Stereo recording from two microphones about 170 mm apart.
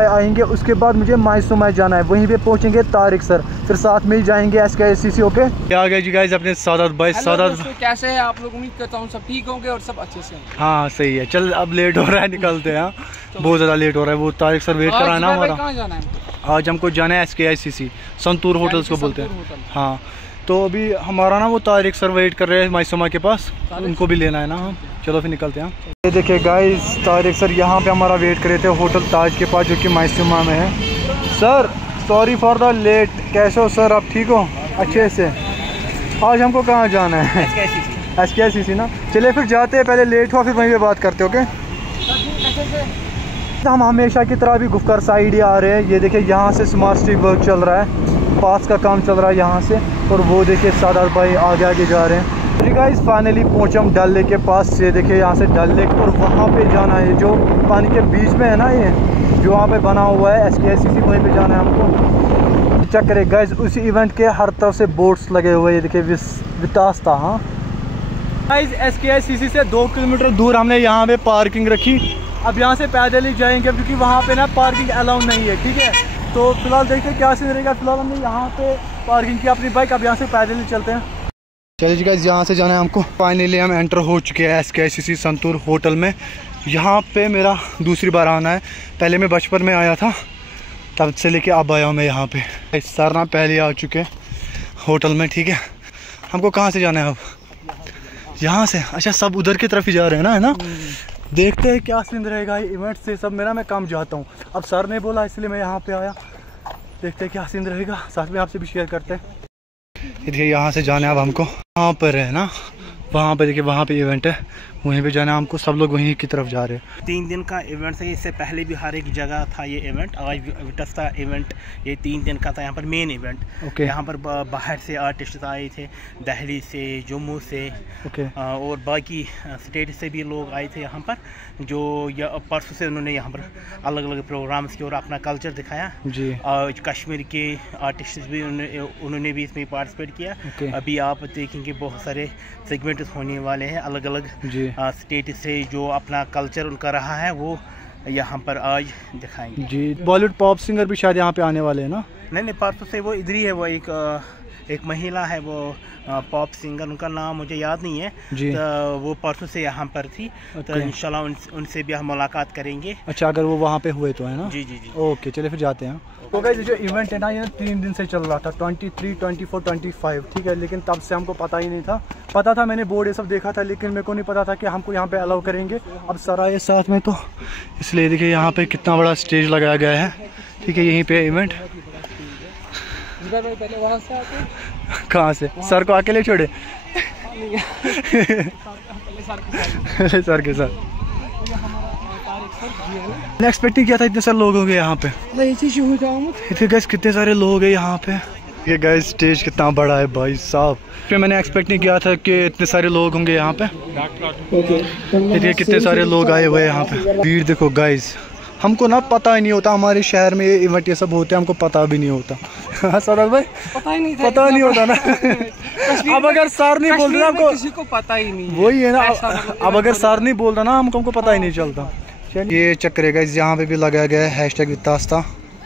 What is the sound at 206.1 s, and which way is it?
Speech, 25° left (ahead or behind).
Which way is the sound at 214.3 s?
10° right (ahead or behind).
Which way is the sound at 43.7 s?
20° right (ahead or behind).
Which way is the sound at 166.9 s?
10° left (ahead or behind).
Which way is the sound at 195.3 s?
50° right (ahead or behind).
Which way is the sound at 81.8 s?
35° right (ahead or behind).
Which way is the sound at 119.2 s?
Centre (ahead or behind).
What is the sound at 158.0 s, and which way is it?
Speech, centre (ahead or behind).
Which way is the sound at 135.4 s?
5° left (ahead or behind).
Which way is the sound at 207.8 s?
5° left (ahead or behind).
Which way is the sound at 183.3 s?
60° right (ahead or behind).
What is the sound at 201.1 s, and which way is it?
Speech, 10° right (ahead or behind).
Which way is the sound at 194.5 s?
5° left (ahead or behind).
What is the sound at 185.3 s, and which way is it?
Speech, 15° left (ahead or behind).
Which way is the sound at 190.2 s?
5° left (ahead or behind).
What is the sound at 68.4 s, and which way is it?
Speech, 10° left (ahead or behind).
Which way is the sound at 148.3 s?
10° left (ahead or behind).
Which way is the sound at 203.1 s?
5° left (ahead or behind).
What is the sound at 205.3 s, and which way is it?
Speech, 5° left (ahead or behind).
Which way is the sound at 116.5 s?
25° left (ahead or behind).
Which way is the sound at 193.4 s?
25° left (ahead or behind).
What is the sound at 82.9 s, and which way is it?
Speech, 15° right (ahead or behind).